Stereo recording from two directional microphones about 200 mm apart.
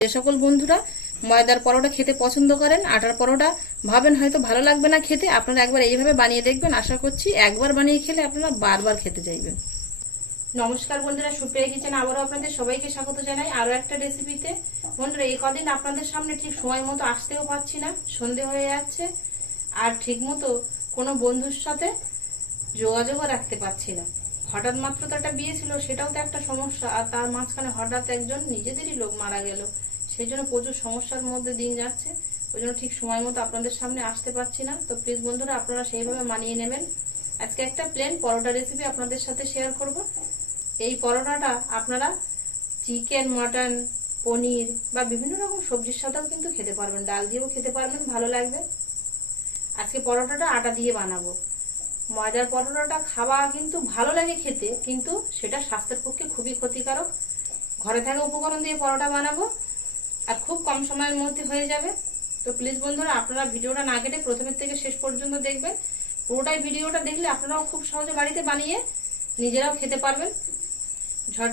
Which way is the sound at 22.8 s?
5° left (ahead or behind).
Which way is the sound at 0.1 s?
50° left (ahead or behind).